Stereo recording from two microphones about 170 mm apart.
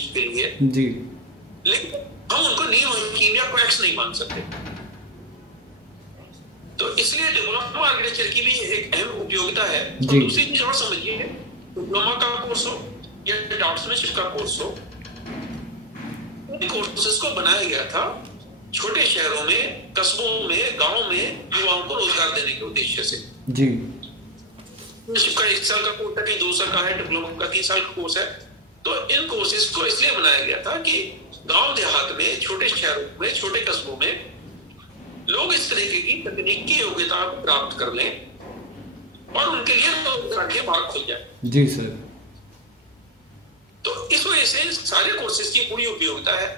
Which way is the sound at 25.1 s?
20° right (ahead or behind).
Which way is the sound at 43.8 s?
20° right (ahead or behind).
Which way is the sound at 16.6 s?
20° right (ahead or behind).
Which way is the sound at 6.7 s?
20° right (ahead or behind).